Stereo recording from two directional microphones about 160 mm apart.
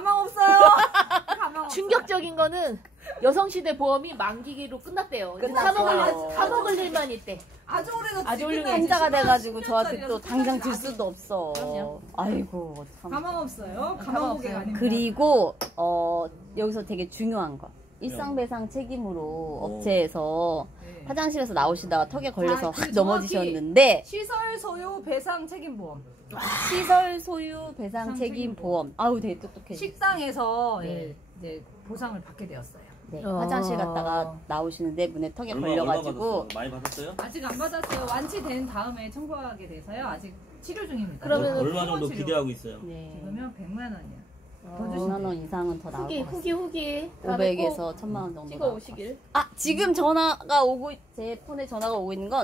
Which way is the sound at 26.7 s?
10° right (ahead or behind).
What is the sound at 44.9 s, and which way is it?
A woman's voice, centre (ahead or behind).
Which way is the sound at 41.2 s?
20° left (ahead or behind).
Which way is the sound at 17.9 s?
10° right (ahead or behind).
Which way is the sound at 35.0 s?
5° right (ahead or behind).